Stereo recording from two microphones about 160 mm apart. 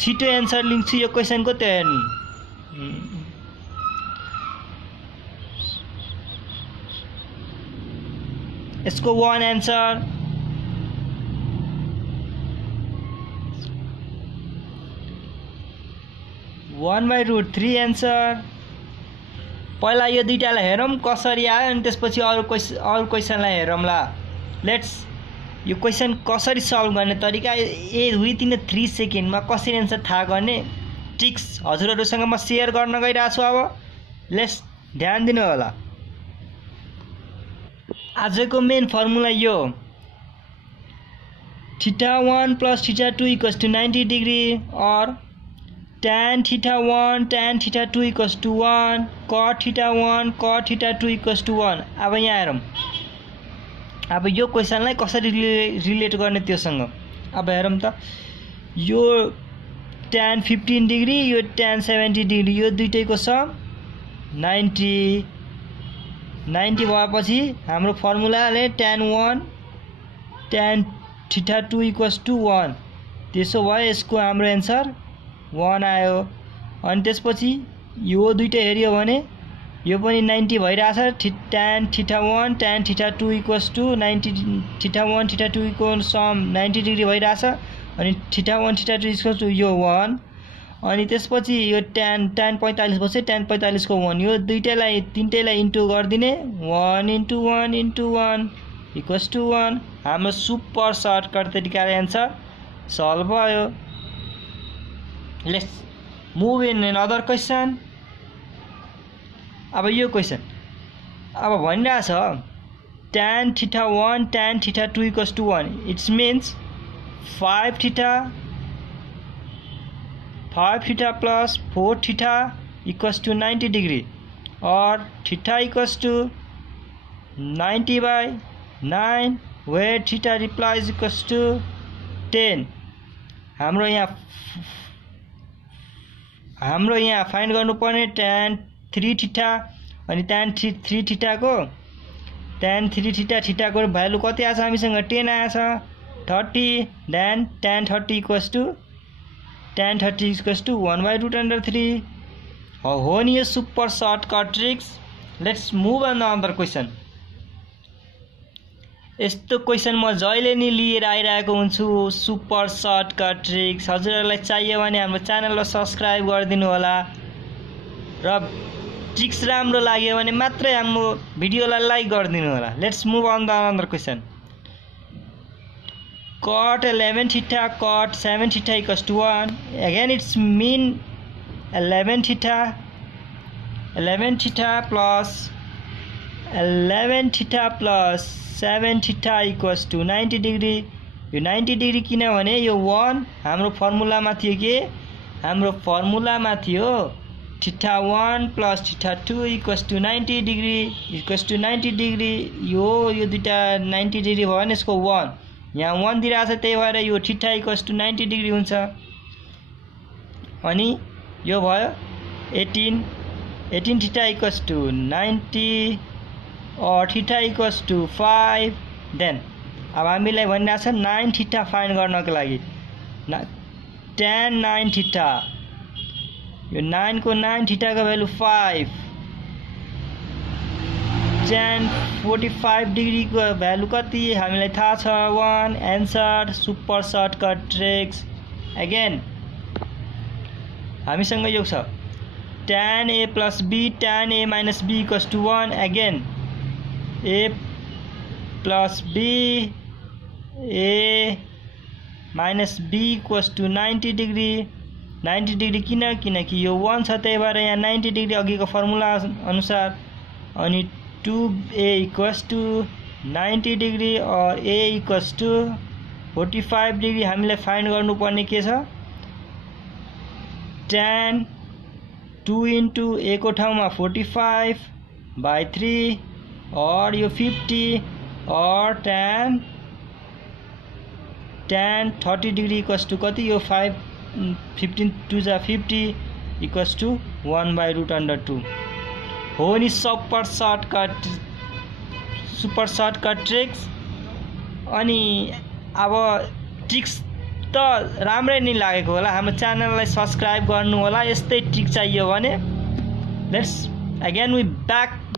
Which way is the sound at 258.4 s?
50° left (ahead or behind).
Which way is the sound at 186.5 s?
50° left (ahead or behind).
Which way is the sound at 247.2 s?
45° left (ahead or behind).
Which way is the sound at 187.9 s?
50° left (ahead or behind).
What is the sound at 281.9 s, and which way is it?
Speech, 55° left (ahead or behind).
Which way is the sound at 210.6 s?
50° left (ahead or behind).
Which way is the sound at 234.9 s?
55° left (ahead or behind).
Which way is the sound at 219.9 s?
50° left (ahead or behind).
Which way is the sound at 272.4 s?
50° left (ahead or behind).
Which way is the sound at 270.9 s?
50° left (ahead or behind).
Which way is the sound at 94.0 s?
60° left (ahead or behind).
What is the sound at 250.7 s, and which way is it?
Speech, 45° left (ahead or behind).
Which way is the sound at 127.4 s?
50° left (ahead or behind).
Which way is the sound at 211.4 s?
50° left (ahead or behind).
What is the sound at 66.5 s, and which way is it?
Speech, 60° left (ahead or behind).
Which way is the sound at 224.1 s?
55° left (ahead or behind).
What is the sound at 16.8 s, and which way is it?
Speech, 55° left (ahead or behind).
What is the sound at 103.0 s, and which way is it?
Speech, 55° left (ahead or behind).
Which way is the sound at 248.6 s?
50° left (ahead or behind).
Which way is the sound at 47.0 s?
50° left (ahead or behind).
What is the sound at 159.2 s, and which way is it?
A man's voice, 40° left (ahead or behind).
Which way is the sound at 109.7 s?
45° left (ahead or behind).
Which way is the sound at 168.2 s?
45° left (ahead or behind).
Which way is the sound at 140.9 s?
55° left (ahead or behind).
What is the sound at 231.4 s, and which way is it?
A man's voice, 55° left (ahead or behind).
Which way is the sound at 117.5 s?
50° left (ahead or behind).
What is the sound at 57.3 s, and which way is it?
Speech, 35° left (ahead or behind).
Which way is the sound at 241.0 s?
45° left (ahead or behind).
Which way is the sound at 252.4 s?
50° left (ahead or behind).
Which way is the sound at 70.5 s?
60° left (ahead or behind).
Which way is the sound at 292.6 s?
45° left (ahead or behind).